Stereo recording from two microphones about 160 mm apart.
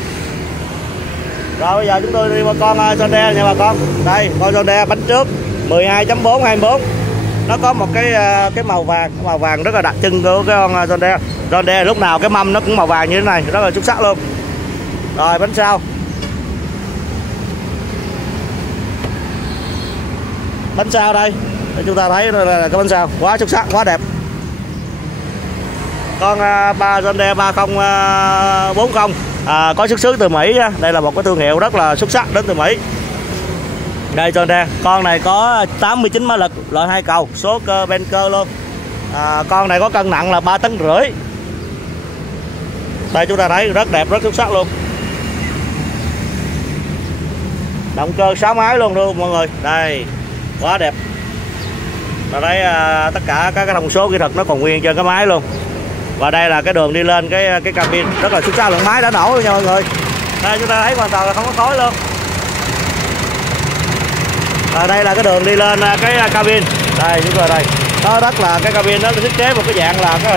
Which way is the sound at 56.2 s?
Centre (ahead or behind).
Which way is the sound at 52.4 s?
Centre (ahead or behind).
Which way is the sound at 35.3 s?
30° left (ahead or behind).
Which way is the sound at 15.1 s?
20° left (ahead or behind).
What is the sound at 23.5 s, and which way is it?
Speech, 20° left (ahead or behind).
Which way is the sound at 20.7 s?
35° left (ahead or behind).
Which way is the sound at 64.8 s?
20° left (ahead or behind).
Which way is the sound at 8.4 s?
20° left (ahead or behind).